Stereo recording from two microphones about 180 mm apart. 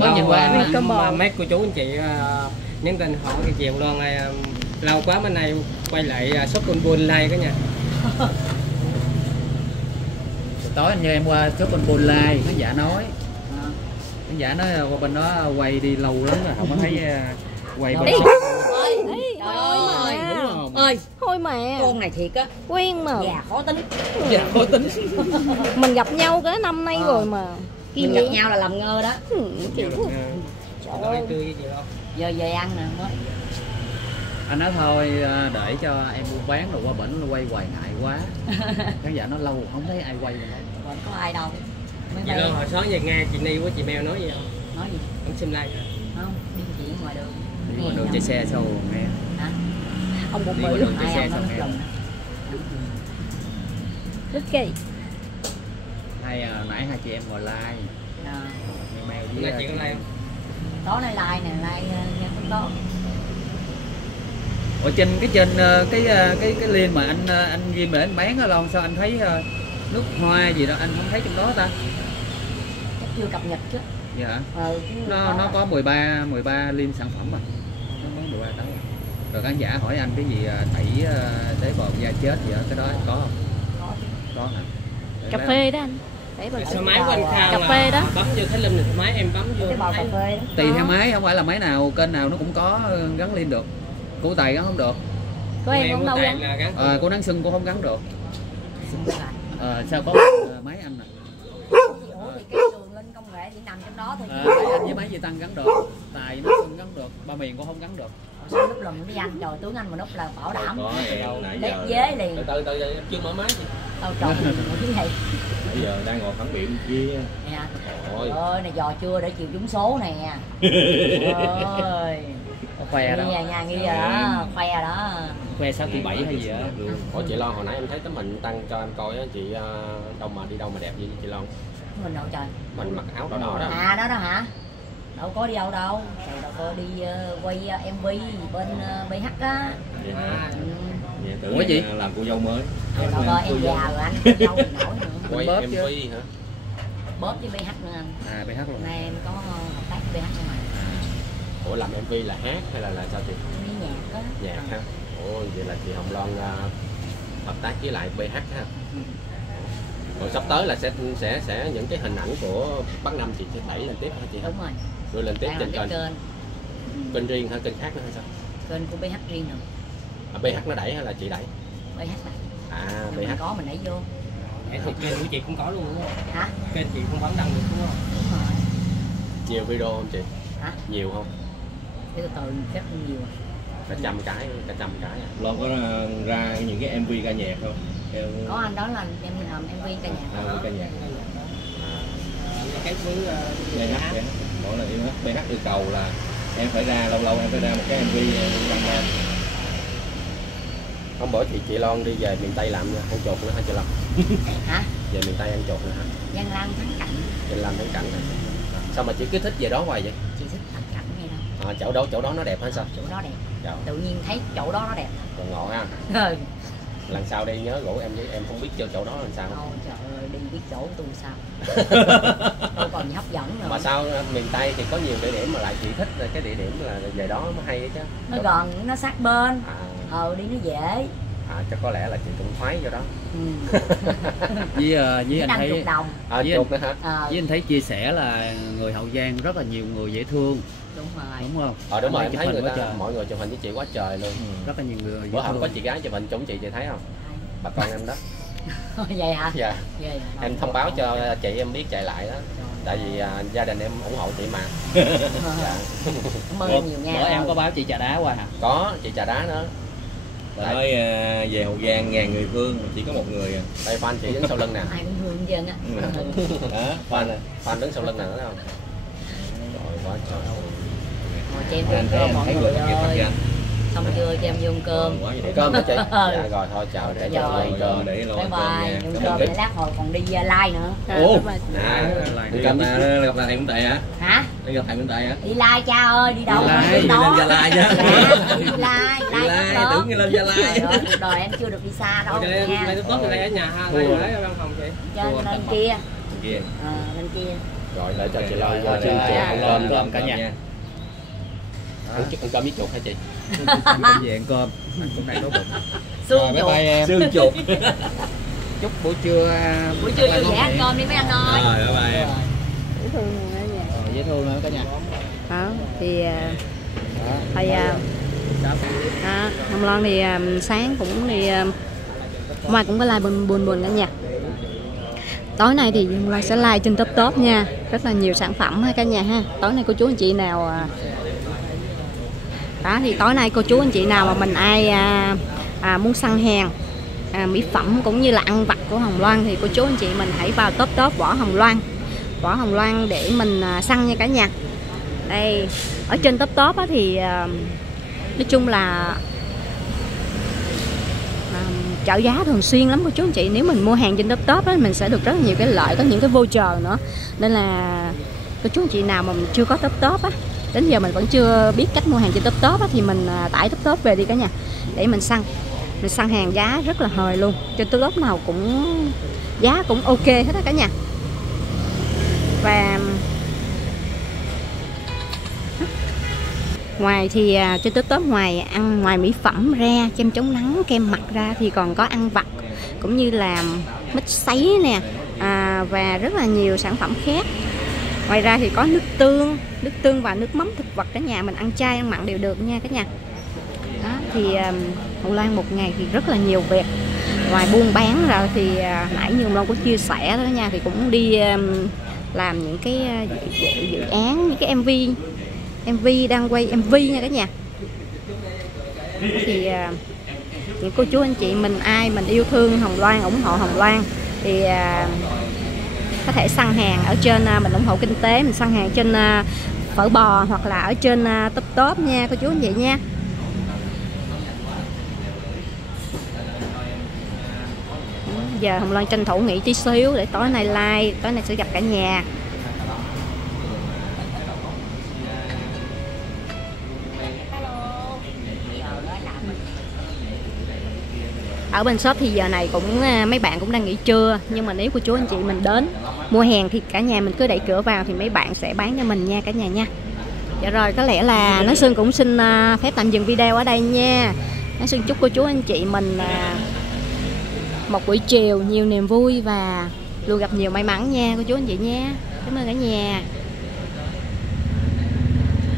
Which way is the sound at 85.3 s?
5° right (ahead or behind).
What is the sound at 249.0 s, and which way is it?
Speech, 10° right (ahead or behind).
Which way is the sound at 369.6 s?
20° right (ahead or behind).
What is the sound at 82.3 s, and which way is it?
Speech, 70° left (ahead or behind).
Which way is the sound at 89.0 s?
60° right (ahead or behind).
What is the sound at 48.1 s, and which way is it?
Speech, 70° left (ahead or behind).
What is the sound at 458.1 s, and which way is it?
Speech, 25° right (ahead or behind).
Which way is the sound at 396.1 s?
10° right (ahead or behind).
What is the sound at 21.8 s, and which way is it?
Speech, 55° right (ahead or behind).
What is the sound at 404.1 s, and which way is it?
Speech, 15° right (ahead or behind).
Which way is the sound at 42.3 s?
70° right (ahead or behind).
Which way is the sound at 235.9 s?
15° right (ahead or behind).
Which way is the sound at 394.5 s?
5° right (ahead or behind).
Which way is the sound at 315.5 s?
15° left (ahead or behind).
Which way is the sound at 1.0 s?
60° right (ahead or behind).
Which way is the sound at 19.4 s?
55° right (ahead or behind).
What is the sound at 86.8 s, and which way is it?
Speech, 55° right (ahead or behind).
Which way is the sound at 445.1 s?
15° right (ahead or behind).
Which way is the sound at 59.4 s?
60° right (ahead or behind).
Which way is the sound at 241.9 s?
25° right (ahead or behind).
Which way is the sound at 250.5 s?
20° right (ahead or behind).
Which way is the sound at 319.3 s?
5° right (ahead or behind).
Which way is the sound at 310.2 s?
Centre (ahead or behind).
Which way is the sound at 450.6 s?
5° left (ahead or behind).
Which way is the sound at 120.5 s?
45° right (ahead or behind).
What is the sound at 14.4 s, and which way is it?
Speech, 55° left (ahead or behind).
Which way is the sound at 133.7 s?
15° right (ahead or behind).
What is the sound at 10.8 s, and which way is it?
Speech, 50° left (ahead or behind).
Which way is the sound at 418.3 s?
10° right (ahead or behind).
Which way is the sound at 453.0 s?
10° right (ahead or behind).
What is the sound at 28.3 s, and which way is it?
Speech, 55° right (ahead or behind).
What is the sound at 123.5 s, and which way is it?
Speech, 10° right (ahead or behind).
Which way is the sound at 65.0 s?
65° left (ahead or behind).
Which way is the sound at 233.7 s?
15° right (ahead or behind).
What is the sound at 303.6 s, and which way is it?
Speech, 10° right (ahead or behind).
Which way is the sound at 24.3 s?
60° left (ahead or behind).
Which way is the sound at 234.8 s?
55° left (ahead or behind).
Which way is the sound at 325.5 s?
20° right (ahead or behind).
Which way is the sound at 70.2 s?
70° left (ahead or behind).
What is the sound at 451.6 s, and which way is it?
Speech, 30° left (ahead or behind).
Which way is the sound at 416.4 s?
5° right (ahead or behind).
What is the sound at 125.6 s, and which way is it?
Speech, 50° left (ahead or behind).